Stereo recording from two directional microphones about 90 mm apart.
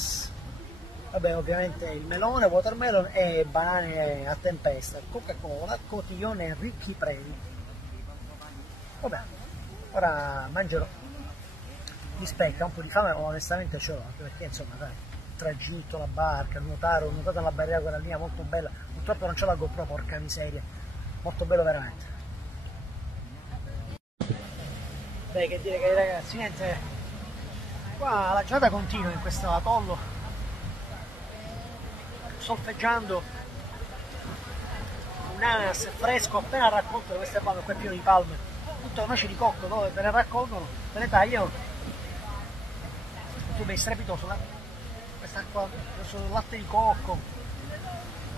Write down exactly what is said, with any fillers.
Vabbè, ovviamente il melone, watermelon e banane a tempesta, Coca-Cola, cotillone ricchi premi. Vabbè, ora mangerò. Mi specca un po' di fame, onestamente ce l'ho, anche perché insomma dai, tragitto, la barca, nuotare, ho nuotato nella barriera corallina molto bella, purtroppo non c'è la GoPro, porca miseria, molto bello veramente. Beh, che dire che ragazzi, niente, qua la giornata continua in questo atollo, solfeggiando un ananas fresco appena raccolto da queste palme, qua è pieno di palme, tutte le noci di cocco, dove ve le raccolgono, ve le tagliano. Tu sei strepitoso, questa qua, questo latte di cocco,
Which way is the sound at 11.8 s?
35° left (ahead or behind).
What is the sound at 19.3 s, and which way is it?
Speech, 30° left (ahead or behind).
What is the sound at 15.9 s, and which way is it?
Speech, 25° left (ahead or behind).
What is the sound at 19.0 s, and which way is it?
Speech, 20° left (ahead or behind).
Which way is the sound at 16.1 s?
25° left (ahead or behind).